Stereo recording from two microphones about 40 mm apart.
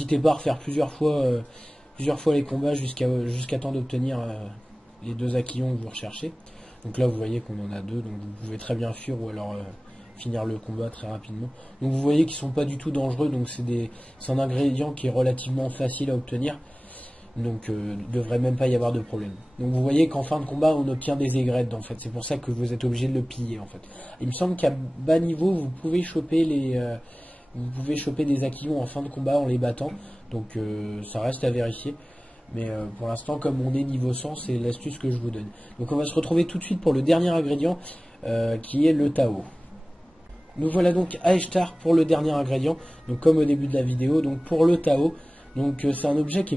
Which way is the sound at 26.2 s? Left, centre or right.
Centre.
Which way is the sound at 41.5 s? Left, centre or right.
Centre.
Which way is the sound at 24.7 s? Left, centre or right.
Centre.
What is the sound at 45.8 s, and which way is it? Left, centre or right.
A man's voice, left.